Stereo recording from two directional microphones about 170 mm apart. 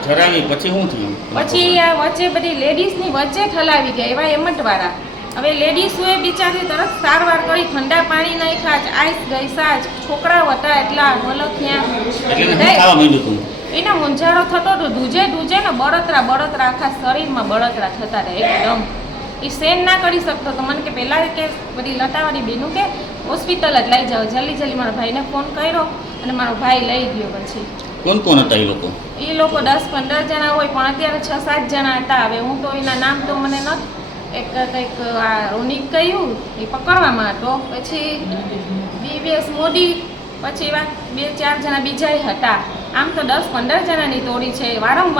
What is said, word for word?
જરાવી પછી શું થયું? પછી આ વચ્ચે બધી લેડીઝની વચ્ચે ઠલાવી ગયા એવા એમટવાળા. હવે લેડીઝોએ બિચારી તરત સારવાર કરી, ઠંડા પાણી નાખ્યા, આઈસ ગઈસા, છોકરાઓ હતા એટલા મલખ્યા. એને મૂંઝારો થતો હતો, દૂજે દૂજે ને બળતરા બળતરા આખા શરીરમાં બળતરા થતા હતા એકદમ. એ સેન ના કરી શકતો તો મને કે પહેલાં કે બધી લટાવાળી બેનું કે હોસ્પિટલ જ લઈ જાઓ, જલ્દી જલ્દી મારા ભાઈને ફોન કર્યો અને મારો ભાઈ લઈ ગયો. પછી કોણ કોણ હતા એ લોકો? એ લોકો દસ પંદર જણા હોય, પણ અત્યારે છ સાત જણા હતા. હવે હું તો એના નામ તો મને નથી. એક કંઈક આ રોનિક કહ્યું એ પકડવામાં હતો, પછી દિવ્યેશ મોદી, પછી એવા બે ચાર જણા બીજા હતા. આમ તો દસ પંદર જણાની તોડી છે. વારંવાર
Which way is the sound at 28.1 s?
50° left (ahead or behind).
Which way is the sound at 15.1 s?
Centre (ahead or behind).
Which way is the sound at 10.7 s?
Centre (ahead or behind).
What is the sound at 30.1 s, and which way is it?
A woman's voice, centre (ahead or behind).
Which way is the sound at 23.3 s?
Centre (ahead or behind).